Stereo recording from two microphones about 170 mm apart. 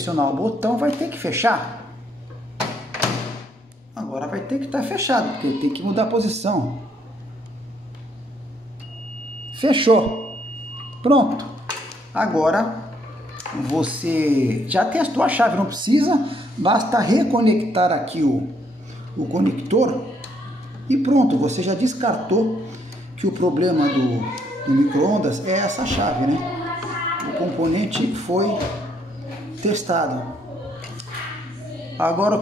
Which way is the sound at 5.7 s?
40° right (ahead or behind).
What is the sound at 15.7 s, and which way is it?
A woman's voice, 30° right (ahead or behind).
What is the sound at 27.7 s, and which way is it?
Speech, 40° right (ahead or behind).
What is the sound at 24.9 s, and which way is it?
A woman's voice, 45° right (ahead or behind).